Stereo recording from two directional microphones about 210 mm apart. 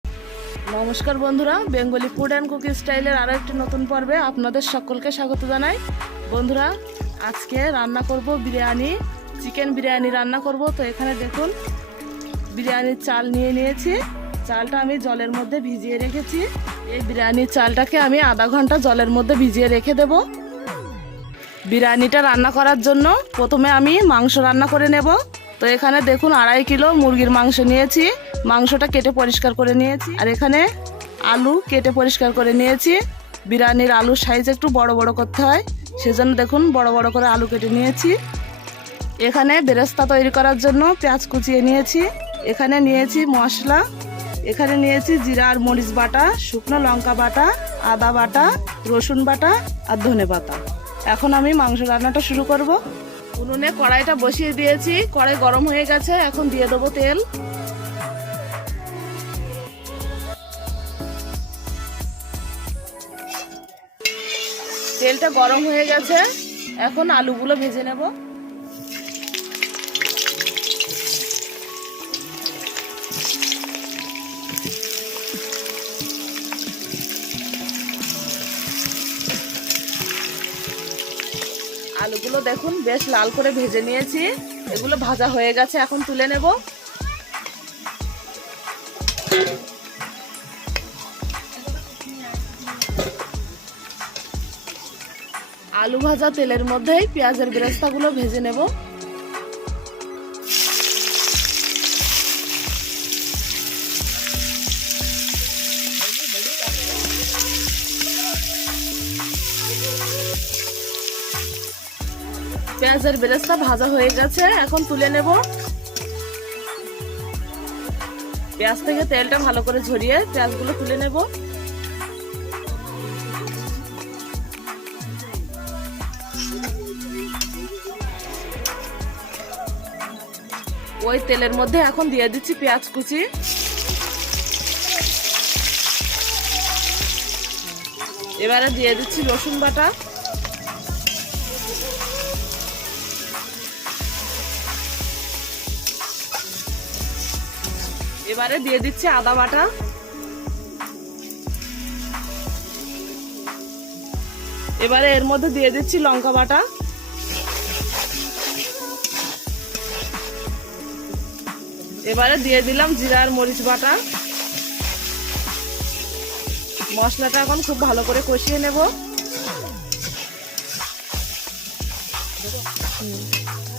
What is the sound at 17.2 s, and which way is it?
Speech, 55° right (ahead or behind).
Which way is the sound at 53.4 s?
45° right (ahead or behind).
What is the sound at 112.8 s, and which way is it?
Speech, 50° right (ahead or behind).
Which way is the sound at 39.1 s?
50° left (ahead or behind).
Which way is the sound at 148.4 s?
50° right (ahead or behind).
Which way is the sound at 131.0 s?
50° right (ahead or behind).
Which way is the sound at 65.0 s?
45° right (ahead or behind).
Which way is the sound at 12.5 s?
50° right (ahead or behind).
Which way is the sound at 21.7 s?
50° left (ahead or behind).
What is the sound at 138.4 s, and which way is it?
Speech, 45° right (ahead or behind).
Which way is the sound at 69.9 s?
Centre (ahead or behind).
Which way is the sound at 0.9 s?
55° right (ahead or behind).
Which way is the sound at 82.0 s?
50° right (ahead or behind).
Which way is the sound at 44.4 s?
40° left (ahead or behind).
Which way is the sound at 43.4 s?
45° left (ahead or behind).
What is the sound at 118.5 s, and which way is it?
Speech, 50° right (ahead or behind).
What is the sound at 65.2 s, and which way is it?
Speech, 45° right (ahead or behind).